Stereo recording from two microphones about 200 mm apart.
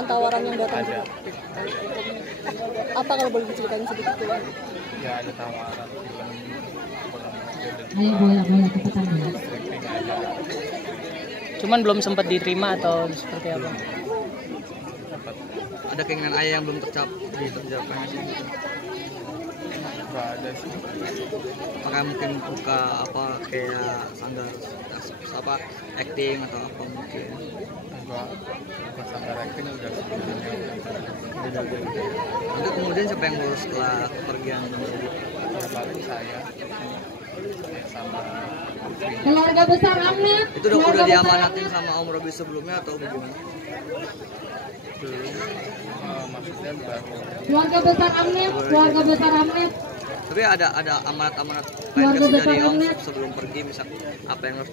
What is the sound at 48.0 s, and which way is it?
Speech, 50° right (ahead or behind).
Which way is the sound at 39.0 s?
50° right (ahead or behind).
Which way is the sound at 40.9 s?
50° left (ahead or behind).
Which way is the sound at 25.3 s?
45° left (ahead or behind).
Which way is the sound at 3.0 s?
20° right (ahead or behind).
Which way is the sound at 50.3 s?
55° left (ahead or behind).